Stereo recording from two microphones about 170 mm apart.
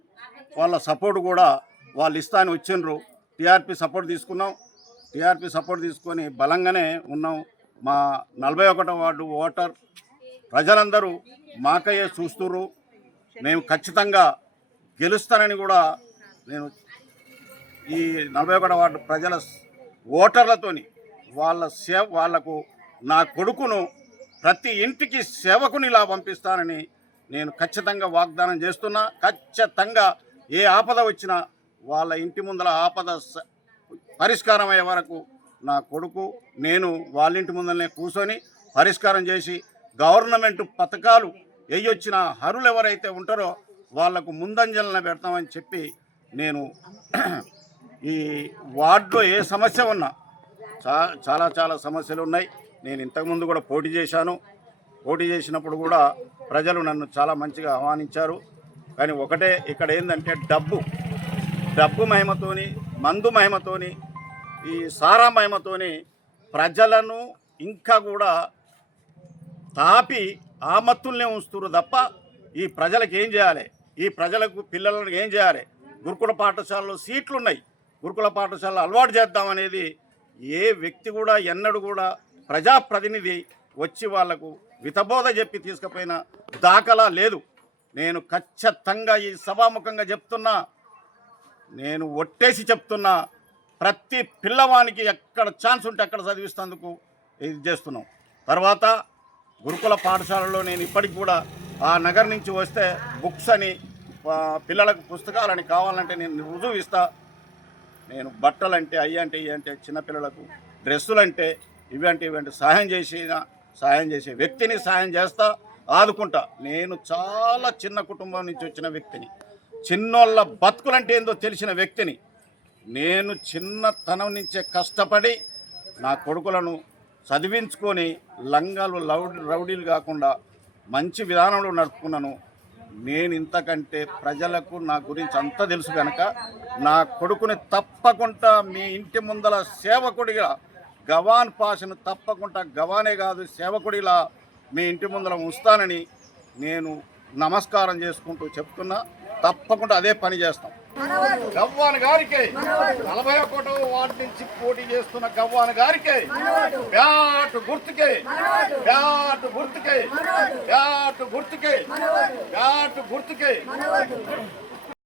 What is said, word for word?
వాళ్ళ సపోర్ట్ కూడా వాళ్ళు ఇస్తా అని వచ్చిండ్రు. టీఆర్పీ సపోర్ట్ తీసుకున్నాం. టీఆర్పీ సపోర్ట్ తీసుకొని బలంగానే ఉన్నాం. మా నలభై ఒకటో వార్డు ఓటర్ ప్రజలందరూ మాకయ్యే చూస్తుర్రు. మేము ఖచ్చితంగా గెలుస్తానని కూడా నేను ఈ నలభై ఒకటో వార్డు ప్రజల ఓటర్లతోని వాళ్ళ సేవ వాళ్లకు నా కొడుకును ప్రతి ఇంటికి సేవకునిలా పంపిస్తానని నేను ఖచ్చితంగా వాగ్దానం చేస్తున్నా. ఖచ్చితంగా ఏ ఆపద వచ్చినా వాళ్ళ ఇంటి ముందర ఆపద పరిష్కారం అయ్యే వరకు నా కొడుకు నేను వాళ్ళ ఇంటి ముందరనే కూర్చొని పరిష్కారం చేసి గవర్నమెంట్ పథకాలు ఎయ్యొచ్చిన అర్హులు ఎవరైతే ఉంటారో వాళ్లకు ముందంజలన పెడతామని చెప్పి నేను ఈ వార్డులో ఏ సమస్య ఉన్నా చా చాలా చాలా సమస్యలు ఉన్నాయి. నేను ఇంతకుముందు కూడా పోటీ చేశాను. పోటీ చేసినప్పుడు కూడా ప్రజలు నన్ను చాలా మంచిగా ఆహ్వానించారు. కానీ ఒకటే ఇక్కడ ఏంటంటే డబ్బు డబ్బు మహిమతోని మందు మహిమతోని ఈ సారా మహిమతోని ప్రజలను ఇంకా కూడా తాపి ఆ మత్తుల్నే ఉంచుతురు తప్ప ఈ ప్రజలకు ఏం చేయాలి, ఈ ప్రజలకు పిల్లలకు ఏం చేయాలి, గురుకుల పాఠశాలలో సీట్లు ఉన్నాయి, గురుకుల పాఠశాలలో అలవాటు చేద్దామనేది ఏ వ్యక్తి కూడా ఎన్నడూ కూడా ప్రజాప్రతినిధి వచ్చి వాళ్లకు వితబోధ చెప్పి తీసుకుపోయిన దాఖలా లేదు. నేను ఖచ్చితంగా ఈ సభాముఖంగా చెప్తున్నా, నేను ఒట్టేసి చెప్తున్నా, ప్రతి పిల్లవానికి ఎక్కడ ఛాన్స్ ఉంటే అక్కడ చదివిస్తేందుకు ఇది చేస్తున్నాం. తర్వాత గురుకుల పాఠశాలలో నేను ఇప్పటికి కూడా ఆ నగర్ నుంచి వస్తే బుక్స్ అని పిల్లలకు పుస్తకాలని కావాలంటే నేను రుజువు ఇస్తా. నేను బట్టలంటే అయ్యంటే ఇవంటే చిన్నపిల్లలకు డ్రెస్సులంటే ఇవంటే ఇవంటే సహాయం చేసిన సహాయం చేసే వ్యక్తిని సహాయం చేస్తా, ఆదుకుంటా. నేను చాలా చిన్న కుటుంబం నుంచి వచ్చిన వ్యక్తిని, చిన్నోళ్ళ బతుకులంటే ఏందో తెలిసిన వ్యక్తిని. నేను చిన్నతనం నుంచే కష్టపడి నా కొడుకులను చదివించుకొని లంగాలు లౌడీ రౌడీలు కాకుండా మంచి విధానంలో నడుపుకున్నాను. నేను ఇంతకంటే ప్రజలకు నా గురించి అంతా తెలుసు కనుక నా కొడుకుని తప్పకుండా మీ ఇంటి ముందల సేవకుడిగా గవాన్ పాషను తప్పకుండా గవానే కాదు సేవకుడిలా మీ ఇంటి ముందర ఉంచుతానని నేను నమస్కారం చేసుకుంటూ చెప్తున్నా. తప్పకుండా అదే పని చేస్తాం. గవ్వాన్ గారికి నలభై ఒకటో వార్డు నుంచి పోటీ చేస్తున్న గవ్వాన్ గారికి బ్యాట్ గుర్తుకే బ్యాట్ గుర్తుకే బ్యాట్ గుర్తుకే బ్యాట్ గుర్తుకే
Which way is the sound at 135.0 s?
35° left (ahead or behind).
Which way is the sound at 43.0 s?
15° left (ahead or behind).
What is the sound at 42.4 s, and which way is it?
Speech, 35° left (ahead or behind).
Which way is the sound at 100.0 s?
15° left (ahead or behind).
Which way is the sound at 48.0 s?
35° left (ahead or behind).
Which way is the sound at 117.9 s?
40° left (ahead or behind).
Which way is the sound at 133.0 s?
35° left (ahead or behind).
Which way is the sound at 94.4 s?
40° left (ahead or behind).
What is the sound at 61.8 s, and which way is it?
Speech, 10° left (ahead or behind).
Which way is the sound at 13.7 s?
40° left (ahead or behind).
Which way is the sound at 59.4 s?
40° left (ahead or behind).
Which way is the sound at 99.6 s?
35° left (ahead or behind).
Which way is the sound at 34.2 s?
35° left (ahead or behind).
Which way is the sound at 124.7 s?
10° left (ahead or behind).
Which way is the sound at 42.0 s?
15° left (ahead or behind).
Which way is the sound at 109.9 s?
20° left (ahead or behind).